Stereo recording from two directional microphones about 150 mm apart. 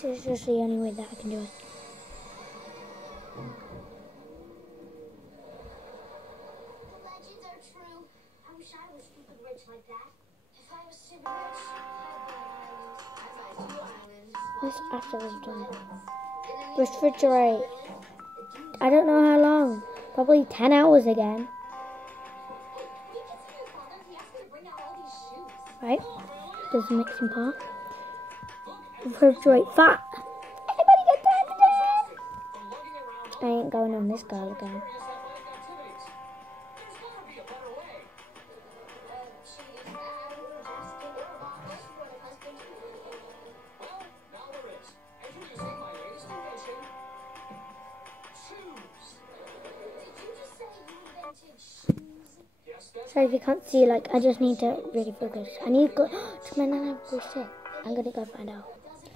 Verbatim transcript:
This is just the only way that I can do it. The legends are true. I wish I was stupid rich like that. If I was stupid rich, I'd buy an island. I'd buy two islands. This after it's done. Refrigerate. I don't know how long. Probably ten hours again. Right? There's the mixing part. Refrigerate fat. Anybody get that today? I ain't going on this girl again. So if you can't see, like, I just need to really focus. I need to go. I'm gonna go find out.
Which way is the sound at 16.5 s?
10° right (ahead or behind).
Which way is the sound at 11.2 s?
25° right (ahead or behind).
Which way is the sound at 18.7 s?
10° right (ahead or behind).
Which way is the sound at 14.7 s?
5° right (ahead or behind).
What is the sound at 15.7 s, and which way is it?
Speech, 25° right (ahead or behind).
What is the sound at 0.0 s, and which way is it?
Speech, 5° right (ahead or behind).